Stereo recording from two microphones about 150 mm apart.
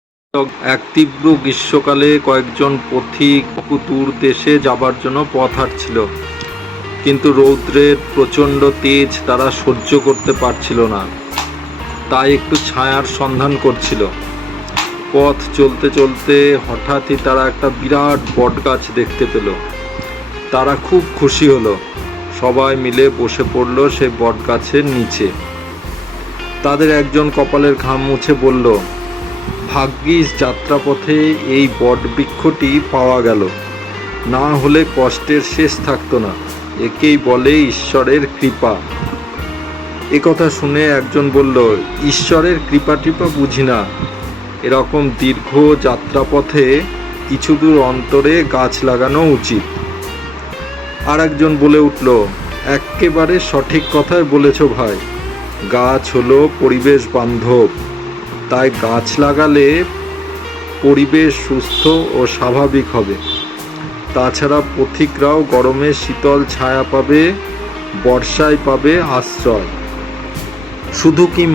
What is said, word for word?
এক তীব্র গ্রীষ্মকালে কয়েকজন পথিক বহু দূর দেশে যাবার জন্য পথ হাঁটছিল, কিন্তু রৌদ্রের প্রচণ্ড তেজ তারা সহ্য করতে পারছিল না, তাই একটু ছায়ার সন্ধান করছিল। পথ চলতে চলতে হঠাৎই তারা একটা বিরাট বটগাছ দেখতে পেল। তারা খুব খুশি হলো, সবাই মিলে বসে পড়ল সেই বটগাছের নিচে। তাদের একজন কপালের ঘাম মুছে বলল, ভাগ্যিস যাত্রাপথে এই বটবৃক্ষটি পাওয়া গেল, না হলে কষ্টের শেষ থাকতো না। একেই বলে ঈশ্বরের কৃপা। এ কথা শুনে একজন বলল, ঈশ্বরের কৃপা টিপা বুঝি না, এরকম দীর্ঘ যাত্রাপথে কিছু দূর অন্তরে গাছ লাগানো উচিত। আর একজন বলে উঠল, একেবারে সঠিক কথাই বলেছ ভাই, গাছ হলো পরিবেশ বান্ধব, তাই গাছ লাগালে পরিবেশ সুস্থ ও স্বাভাবিক হবে। তাছাড়া পথিকরাও গরমে শীতল ছায়া পাবে, বর্ষায় পাবে আশ্রয়। শুধু কি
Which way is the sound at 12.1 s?
5° right (ahead or behind).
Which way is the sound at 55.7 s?
Centre (ahead or behind).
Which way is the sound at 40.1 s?
5° right (ahead or behind).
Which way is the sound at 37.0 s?
Centre (ahead or behind).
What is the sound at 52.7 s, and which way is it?
Speech, 5° left (ahead or behind).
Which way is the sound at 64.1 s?
Centre (ahead or behind).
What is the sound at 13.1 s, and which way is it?
Speech, 15° right (ahead or behind).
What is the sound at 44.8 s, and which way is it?
Speech, centre (ahead or behind).